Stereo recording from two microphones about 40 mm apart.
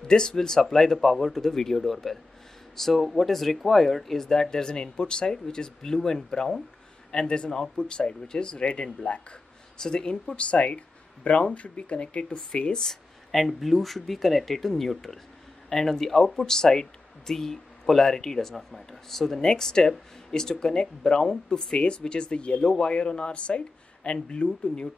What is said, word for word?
This will supply the power to the video doorbell. So what is required is that there's an input side which is blue and brown, and there's an output side which is red and black. So the input side, brown should be connected to phase and blue should be connected to neutral. And on the output side, the polarity does not matter. So the next step is to connect brown to phase, which is the yellow wire on our side, and blue to neutral,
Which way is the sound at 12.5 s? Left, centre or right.
Centre.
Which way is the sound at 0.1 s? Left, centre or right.
Centre.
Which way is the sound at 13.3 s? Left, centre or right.
Centre.